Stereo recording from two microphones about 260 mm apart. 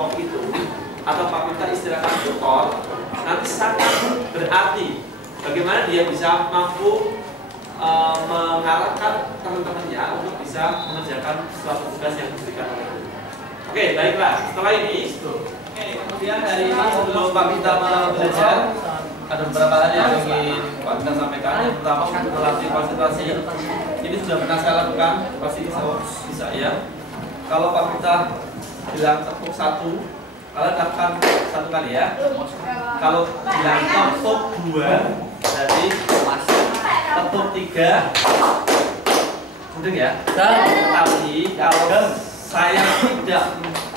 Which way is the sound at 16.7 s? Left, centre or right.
Centre.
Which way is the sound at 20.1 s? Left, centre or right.
Right.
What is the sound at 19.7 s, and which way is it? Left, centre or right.
A man's voice, centre.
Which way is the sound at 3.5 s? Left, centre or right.
Centre.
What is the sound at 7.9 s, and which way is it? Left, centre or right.
A man's voice, centre.